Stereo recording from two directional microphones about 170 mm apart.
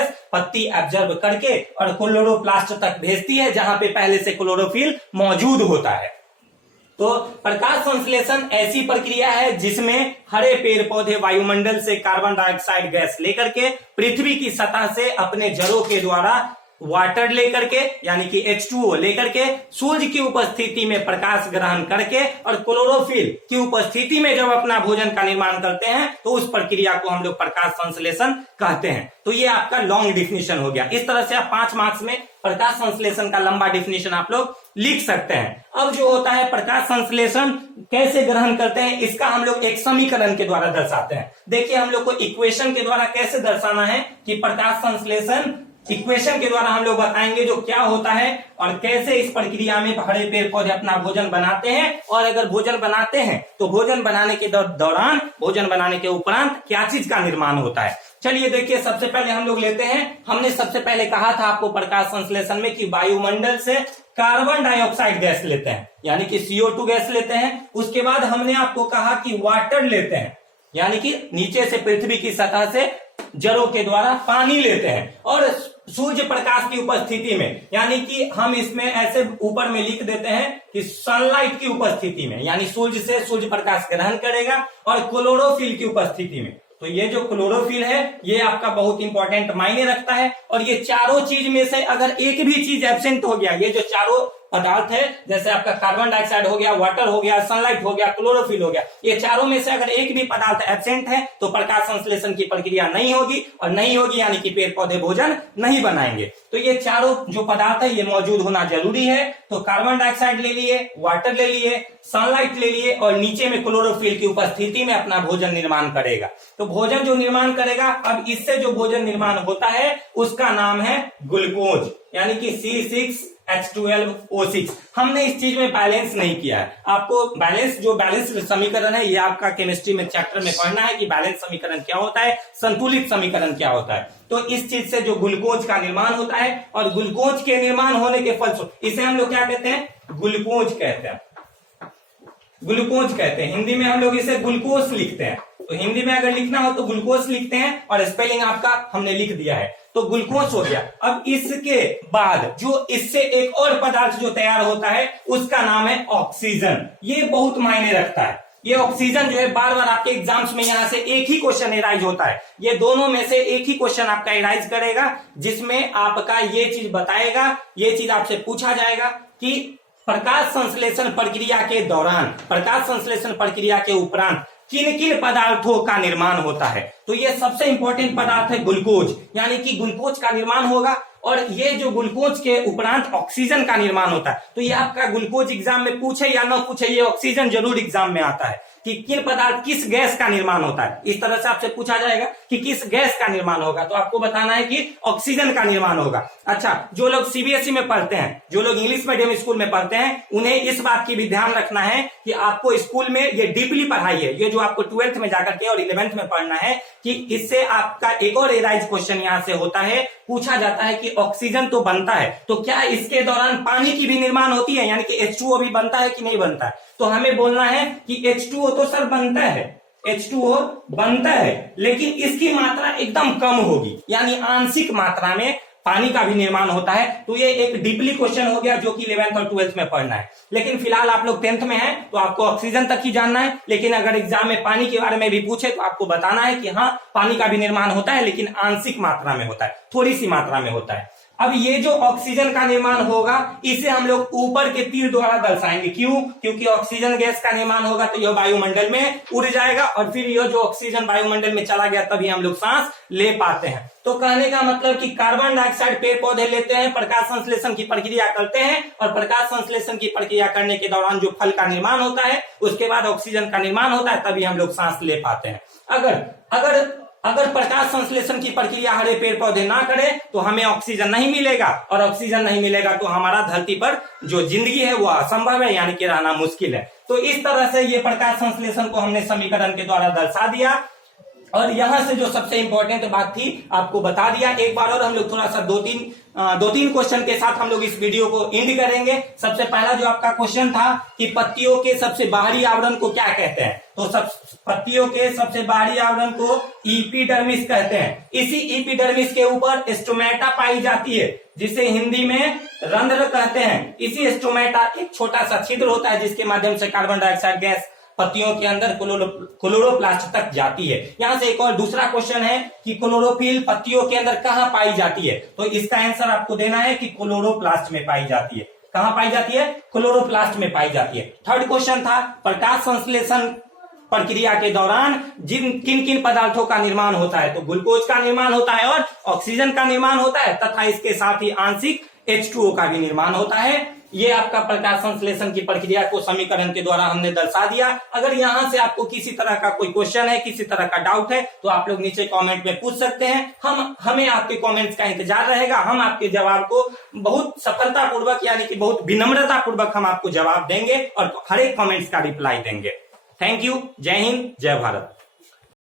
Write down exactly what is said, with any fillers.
पत्ती एब्जॉर्ब करके और क्लोरोप्लास्ट तक भेजती है, जहां पे पहले से क्लोरोफिल मौजूद होता है। तो प्रकाश संश्लेषण ऐसी प्रक्रिया है जिसमें हरे पेड़ पौधे वायुमंडल से कार्बन डाइऑक्साइड गैस लेकर के पृथ्वी की सतह से अपने जड़ों के द्वारा वाटर लेकर के यानी कि एच टू ओ लेकर के सूर्य की उपस्थिति में प्रकाश ग्रहण करके और क्लोरोफिल की उपस्थिति में जब अपना भोजन का निर्माण करते हैं तो उस प्रक्रिया को हम लोग प्रकाश संश्लेषण कहते हैं। तो ये आपका लॉन्ग डिफिनेशन हो गया। इस तरह से आप पांच मार्क्स में प्रकाश संश्लेषण का लंबा डिफिनेशन आप लोग लिख सकते हैं। अब जो होता है प्रकाश संश्लेषण कैसे ग्रहण करते हैं, इसका हम लोग एक समीकरण के द्वारा दर्शाते हैं। देखिए हम लोग को इक्वेशन के द्वारा कैसे दर्शाना है कि प्रकाश संश्लेषण, इक्वेशन के द्वारा हम लोग बताएंगे जो क्या होता है और कैसे इस प्रक्रिया में हरे पेड़ पौधे अपना भोजन बनाते हैं, और अगर भोजन बनाते हैं तो भोजन बनाने के दौरान, भोजन बनाने के उपरांत क्या चीज का निर्माण होता है। चलिए देखिए, सबसे पहले हम लोग लेते हैं, हमने सबसे पहले कहा था आपको प्रकाश संश्लेषण में कि वायुमंडल से कार्बन डाइऑक्साइड गैस लेते हैं यानी कि सी ओ टू गैस लेते हैं। उसके बाद हमने आपको कहा कि वाटर लेते हैं यानी कि नीचे से पृथ्वी की सतह से जड़ों के द्वारा पानी लेते हैं, और सूर्य प्रकाश की उपस्थिति में यानी कि हम इसमें ऐसे ऊपर में लिख देते हैं कि सनलाइट की उपस्थिति में यानी सूर्य से सूर्य प्रकाश ग्रहण करेगा और क्लोरोफिल की उपस्थिति में। तो ये जो क्लोरोफिल है ये आपका बहुत इंपॉर्टेंट मायने रखता है, और ये चारों चीज में से अगर एक भी चीज एब्सेंट हो गया, ये जो चारों पदार्थ है जैसे आपका कार्बन डाइऑक्साइड हो गया, वाटर हो गया, सनलाइट हो गया, क्लोरोफिल हो गया, ये चारों में से अगर एक भी पदार्थ एब्सेंट है तो प्रकाश संश्लेषण की प्रक्रिया नहीं होगी, और नहीं होगी यानी कि पेड़ पौधे भोजन नहीं बनाएंगे। तो ये चारों जो पदार्थ है ये मौजूद होना जरूरी है। तो कार्बन डाइऑक्साइड ले लिए, वाटर ले लिए, सनलाइट ले लिए, और नीचे में क्लोरोफिल की उपस्थिति में अपना भोजन निर्माण करेगा। तो भोजन जो निर्माण करेगा, अब इससे जो भोजन निर्माण होता है उसका नाम है ग्लूकोज यानी कि C six H twelve O six. हमने इस चीज में बैलेंस नहीं किया है। आपको बैलेंस, जो बैलेंस समीकरण है ये आपका केमिस्ट्री में चैप्टर में पढ़ना है कि बैलेंस समीकरण क्या होता है, संतुलित समीकरण क्या होता है। तो इस चीज से जो ग्लूकोज का निर्माण होता है, और ग्लूकोज के निर्माण होने के फलस्वरूप इसे हम लोग क्या कहते हैं, ग्लूकोज कहते हैं, ग्लूकोज कहते हैं। हिंदी में हम लोग इसे ग्लूकोज लिखते हैं। तो हिंदी में अगर लिखना हो तो ग्लूकोज लिखते हैं, और स्पेलिंग आपका हमने लिख दिया है। तो ग्लूकोज हो गया। अब इसके बाद जो इससे एक और पदार्थ जो तैयार होता है उसका नाम है ऑक्सीजन। ये बहुत मायने रखता है। ये ऑक्सीजन जो है बार बार आपके एग्जाम्स में यहां से एक ही क्वेश्चन एराइज होता है। ये दोनों में से एक ही क्वेश्चन आपका एराइज करेगा जिसमें आपका ये चीज बताएगा, ये चीज आपसे पूछा जाएगा कि प्रकाश संश्लेषण प्रक्रिया के दौरान, प्रकाश संश्लेषण प्रक्रिया के उपरांत किन किन पदार्थों का निर्माण होता है। तो ये सबसे इंपॉर्टेंट पदार्थ है ग्लूकोज, यानी कि ग्लूकोज का निर्माण होगा, और ये जो ग्लूकोज के उपरांत ऑक्सीजन का निर्माण होता है। तो ये आपका ग्लूकोज एग्जाम में पूछे या ना पूछे, ये ऑक्सीजन जरूर एग्जाम में आता है। कि किन पदार्थ किस गैस का निर्माण होता है। इस तरह से आपसे पूछा जाएगा कि किस गैस का निर्माण होगा, तो आपको बताना है कि ऑक्सीजन का निर्माण होगा। अच्छा, जो लोग सीबीएसई में पढ़ते हैं, जो लोग इंग्लिश मीडियम स्कूल में पढ़ते हैं, उन्हें इस बात की भी ध्यान रखना है कि आपको स्कूल में ये डीपली पढ़ाई है, ये जो आपको ट्वेल्थ में जाकर के और इलेवेंथ में पढ़ना है, कि इससे आपका एक और एराइज क्वेश्चन यहां से होता है, पूछा जाता है कि ऑक्सीजन तो बनता है, तो क्या इसके दौरान पानी की भी निर्माण होती है, यानी कि एच टू ओ भी बनता है कि नहीं बनता है। तो हमें बोलना है कि एच टू ओ तो सर बनता है, एच टू ओ बनता है, लेकिन इसकी मात्रा एकदम कम होगी, यानी आंशिक मात्रा में पानी का भी निर्माण होता है। तो ये एक डीपली क्वेश्चन हो गया जो कि इलेवेंथ और ट्वेल्थ में पढ़ना है। लेकिन फिलहाल आप लोग टेंथ में हैं तो आपको ऑक्सीजन तक ही जानना है, लेकिन अगर एग्जाम में पानी के बारे में भी पूछे तो आपको बताना है कि हाँ, पानी का भी निर्माण होता है, लेकिन आंशिक मात्रा में होता है, थोड़ी सी मात्रा में होता है। अब ये जो ऑक्सीजन का निर्माण होगा, इसे हम लोग ऊपर के तीर द्वारा दर्शाएंगे। क्यों? क्योंकि ऑक्सीजन गैस का निर्माण होगा तो यह वायुमंडल में उड़ जाएगा, और फिर यह जो ऑक्सीजन वायुमंडल में चला गया तभी हम लोग सांस ले पाते हैं। तो कहने का मतलब कि कार्बन डाइऑक्साइड पेड़ पौधे लेते हैं, प्रकाश संश्लेषण की प्रक्रिया करते हैं, और प्रकाश संश्लेषण की प्रक्रिया करने के दौरान जो फल का निर्माण होता है, उसके बाद ऑक्सीजन का निर्माण होता है, तभी हम लोग सांस ले पाते हैं। अगर अगर अगर प्रकाश संश्लेषण की प्रक्रिया हरे पेड़ पौधे ना करें तो हमें ऑक्सीजन नहीं मिलेगा, और ऑक्सीजन नहीं मिलेगा तो हमारा धरती पर जो जिंदगी है वो असंभव है, यानी कि रहना मुश्किल है। तो इस तरह से ये प्रकाश संश्लेषण को हमने समीकरण के द्वारा दर्शा दिया, और यहां से जो सबसे इंपॉर्टेंट बात थी आपको बता दिया। एक बार और हम लोग थोड़ा सा दो तीन दो तीन क्वेश्चन के साथ हम लोग इस वीडियो को एंड करेंगे। सबसे पहला जो आपका क्वेश्चन था कि पत्तियों के सबसे बाहरी आवरण को क्या कहते हैं, तो सब पत्तियों के सबसे बाहरी आवरण को एपिडर्मिस कहते हैं। इसी एपिडर्मिस के ऊपर स्टोमेटा पाई जाती है, जिसे हिंदी में रंध्र कहते हैं। इसी स्टोमेटा एक छोटा सा छिद्र होता है जिसके माध्यम से कार्बन डाइऑक्साइड गैस पत्तियों के अंदर क्लोरोप्लास्ट तक जाती है। यहां से एक और दूसरा क्वेश्चन है कि क्लोरोफिल पत्तियों के अंदर कहां पाई जाती है, तो इसका आंसर आपको देना है कि क्लोरोप्लास्ट में पाई जाती है। कहां पाई जाती है? क्लोरोप्लास्ट में पाई जाती है। थर्ड क्वेश्चन था प्रकाश संश्लेषण प्रक्रिया के दौरान जिन किन किन पदार्थों का निर्माण होता है, तो ग्लूकोज का निर्माण होता है और ऑक्सीजन का निर्माण होता है, तथा इसके साथ ही आंशिक एच टू ओ का भी निर्माण होता है। ये आपका प्रकाश संश्लेषण की प्रक्रिया को समीकरण के द्वारा हमने दर्शा दिया। अगर यहां से आपको किसी तरह का कोई क्वेश्चन है, किसी तरह का डाउट है, तो आप लोग नीचे कमेंट में पूछ सकते हैं। हम हमें आपके कमेंट्स का इंतजार रहेगा। हम आपके जवाब को बहुत सफलता पूर्वक, यानी कि बहुत विनम्रता पूर्वक हम आपको जवाब देंगे और हर एक कमेंट्स का रिप्लाई देंगे। Thank you. जय हिंद, जय भारत।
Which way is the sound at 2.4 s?
25° right (ahead or behind).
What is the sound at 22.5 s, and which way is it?
Speech, 20° right (ahead or behind).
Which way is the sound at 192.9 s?
Centre (ahead or behind).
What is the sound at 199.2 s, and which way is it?
Speech, 10° right (ahead or behind).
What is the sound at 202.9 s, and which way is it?
Speech, 20° right (ahead or behind).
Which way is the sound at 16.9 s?
5° right (ahead or behind).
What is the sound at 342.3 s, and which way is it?
Speech, 30° right (ahead or behind).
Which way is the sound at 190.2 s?
5° right (ahead or behind).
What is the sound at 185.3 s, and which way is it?
Speech, 15° right (ahead or behind).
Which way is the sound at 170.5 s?
25° right (ahead or behind).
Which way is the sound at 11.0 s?
10° right (ahead or behind).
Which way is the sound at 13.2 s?
10° right (ahead or behind).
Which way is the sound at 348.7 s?
10° right (ahead or behind).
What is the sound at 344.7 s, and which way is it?
Speech, 25° right (ahead or behind).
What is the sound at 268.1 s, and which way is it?
Speech, 25° right (ahead or behind).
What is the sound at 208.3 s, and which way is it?
Speech, 20° right (ahead or behind).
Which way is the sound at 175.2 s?
Centre (ahead or behind).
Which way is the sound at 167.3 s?
25° right (ahead or behind).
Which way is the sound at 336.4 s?
35° right (ahead or behind).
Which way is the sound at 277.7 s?
25° right (ahead or behind).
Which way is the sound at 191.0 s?
15° right (ahead or behind).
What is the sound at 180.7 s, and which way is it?
A man's voice, 15° right (ahead or behind).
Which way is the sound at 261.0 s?
20° right (ahead or behind).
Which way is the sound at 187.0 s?
Centre (ahead or behind).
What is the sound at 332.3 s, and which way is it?
Speech, 15° right (ahead or behind).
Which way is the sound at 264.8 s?
20° right (ahead or behind).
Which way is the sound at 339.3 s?
15° right (ahead or behind).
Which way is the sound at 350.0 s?
20° right (ahead or behind).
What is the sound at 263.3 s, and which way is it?
Speech, centre (ahead or behind).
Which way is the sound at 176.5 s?
15° right (ahead or behind).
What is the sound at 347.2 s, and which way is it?
Speech, 25° right (ahead or behind).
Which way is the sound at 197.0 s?
Centre (ahead or behind).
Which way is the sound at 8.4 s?
30° right (ahead or behind).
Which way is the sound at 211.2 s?
15° right (ahead or behind).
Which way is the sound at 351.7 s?
10° right (ahead or behind).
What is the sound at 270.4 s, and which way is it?
Speech, centre (ahead or behind).